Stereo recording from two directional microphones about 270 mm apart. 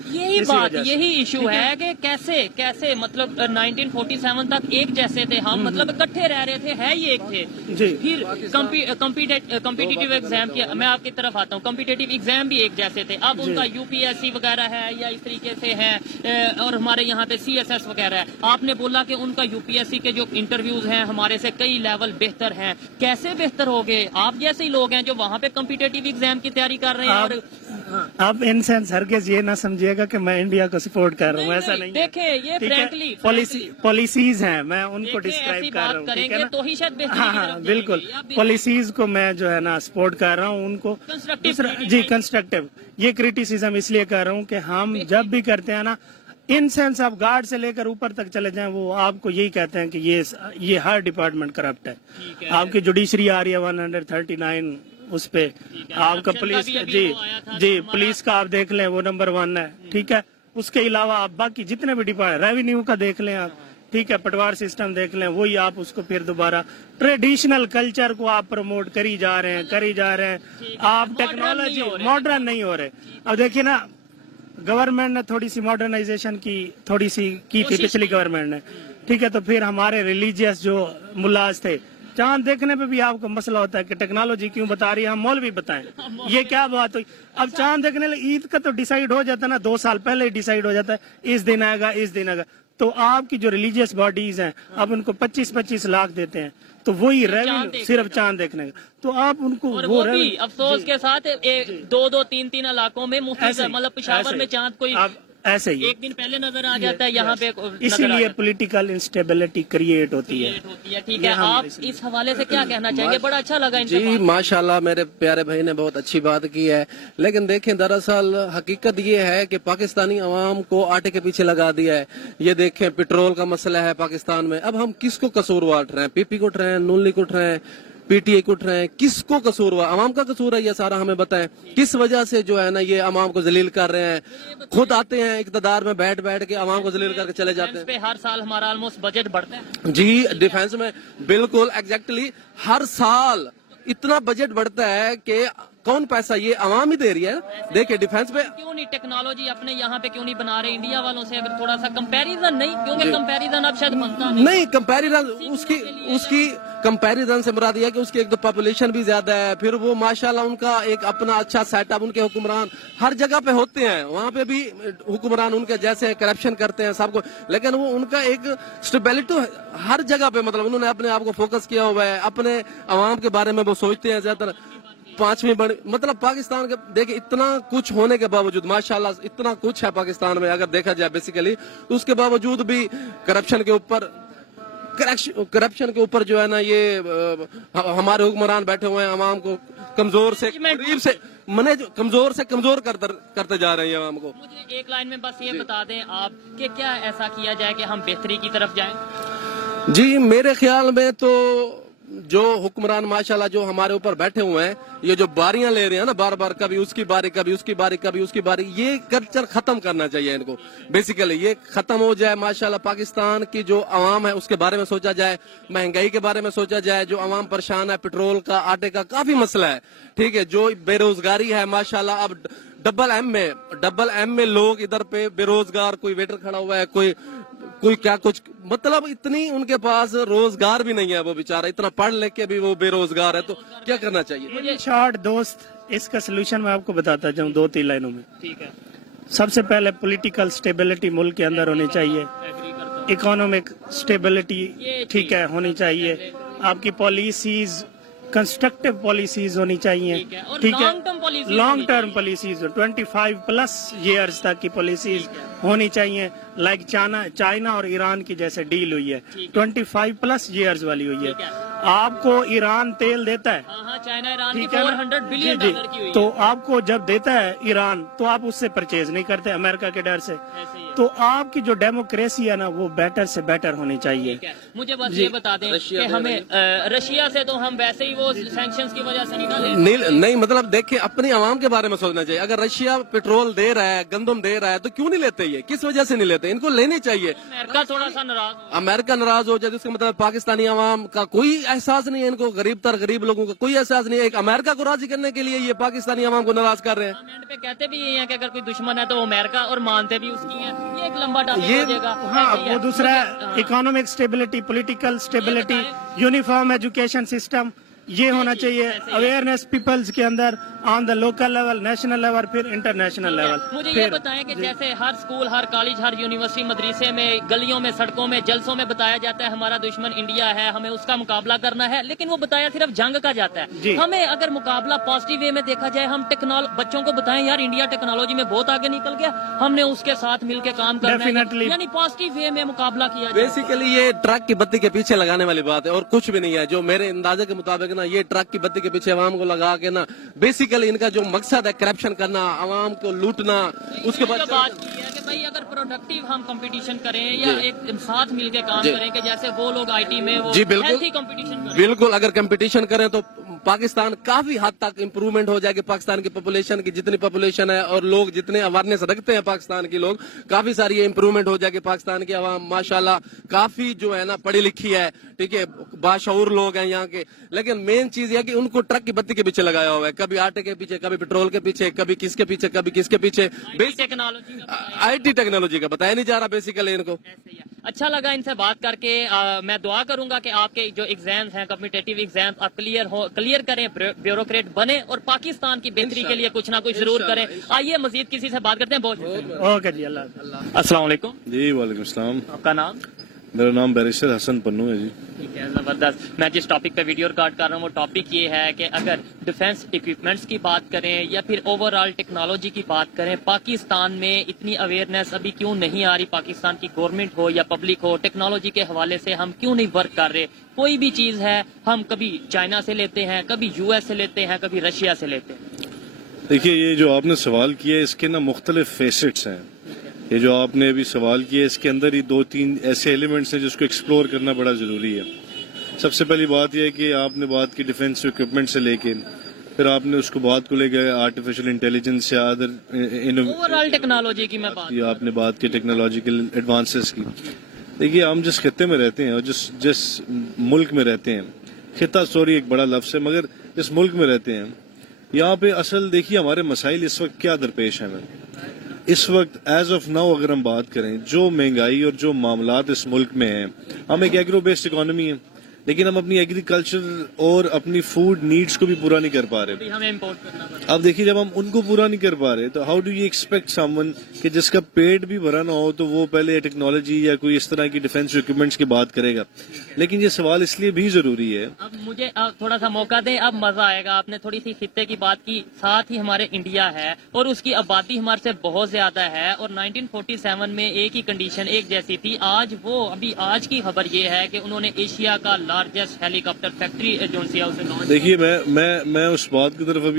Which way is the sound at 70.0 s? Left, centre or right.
Centre.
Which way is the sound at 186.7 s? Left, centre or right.
Centre.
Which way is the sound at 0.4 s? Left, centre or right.
Centre.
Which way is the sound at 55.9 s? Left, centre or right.
Centre.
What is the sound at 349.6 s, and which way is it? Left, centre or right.
A man's voice, right.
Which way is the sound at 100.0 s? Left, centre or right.
Centre.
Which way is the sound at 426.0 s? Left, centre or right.
Centre.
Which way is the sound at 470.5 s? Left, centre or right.
Centre.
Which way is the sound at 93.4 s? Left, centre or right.
Centre.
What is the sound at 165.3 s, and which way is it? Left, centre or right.
A man's voice, centre.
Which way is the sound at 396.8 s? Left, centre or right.
Centre.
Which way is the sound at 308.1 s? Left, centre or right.
Centre.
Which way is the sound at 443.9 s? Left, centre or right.
Centre.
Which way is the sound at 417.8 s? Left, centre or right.
Centre.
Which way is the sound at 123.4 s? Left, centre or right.
Right.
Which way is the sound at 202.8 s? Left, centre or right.
Centre.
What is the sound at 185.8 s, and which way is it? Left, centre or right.
A man's voice, centre.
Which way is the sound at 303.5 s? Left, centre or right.
Centre.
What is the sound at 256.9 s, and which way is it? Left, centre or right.
Speech, centre.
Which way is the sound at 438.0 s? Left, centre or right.
Centre.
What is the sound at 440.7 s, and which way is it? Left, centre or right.
Speech, centre.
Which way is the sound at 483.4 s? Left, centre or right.
Centre.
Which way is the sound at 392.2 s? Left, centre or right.
Centre.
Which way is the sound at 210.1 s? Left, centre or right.
Centre.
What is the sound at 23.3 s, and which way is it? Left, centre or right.
Speech, centre.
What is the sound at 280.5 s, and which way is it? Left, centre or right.
Speech, centre.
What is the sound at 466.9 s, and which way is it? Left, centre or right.
A man's voice, centre.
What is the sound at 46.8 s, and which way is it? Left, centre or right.
A man's voice, centre.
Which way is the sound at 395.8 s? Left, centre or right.
Centre.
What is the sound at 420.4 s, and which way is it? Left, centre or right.
Speech, centre.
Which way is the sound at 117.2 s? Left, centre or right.
Centre.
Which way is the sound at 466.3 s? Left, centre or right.
Centre.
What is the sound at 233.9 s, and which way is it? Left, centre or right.
A man's voice, centre.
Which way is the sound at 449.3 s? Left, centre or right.
Centre.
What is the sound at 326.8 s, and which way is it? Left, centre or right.
A man's voice, centre.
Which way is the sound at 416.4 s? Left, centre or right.
Centre.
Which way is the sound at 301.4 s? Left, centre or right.
Centre.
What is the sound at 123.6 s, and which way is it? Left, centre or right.
Speech, centre.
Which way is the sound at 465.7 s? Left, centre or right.
Right.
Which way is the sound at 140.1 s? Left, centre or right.
Centre.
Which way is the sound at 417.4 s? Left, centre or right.
Right.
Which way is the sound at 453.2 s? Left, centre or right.
Centre.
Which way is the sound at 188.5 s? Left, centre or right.
Centre.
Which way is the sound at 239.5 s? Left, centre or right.
Centre.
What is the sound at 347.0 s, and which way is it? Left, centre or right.
A man's voice, centre.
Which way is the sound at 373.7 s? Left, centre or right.
Centre.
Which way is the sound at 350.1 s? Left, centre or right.
Centre.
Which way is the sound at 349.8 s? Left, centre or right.
Centre.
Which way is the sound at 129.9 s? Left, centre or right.
Centre.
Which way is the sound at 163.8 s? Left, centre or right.
Centre.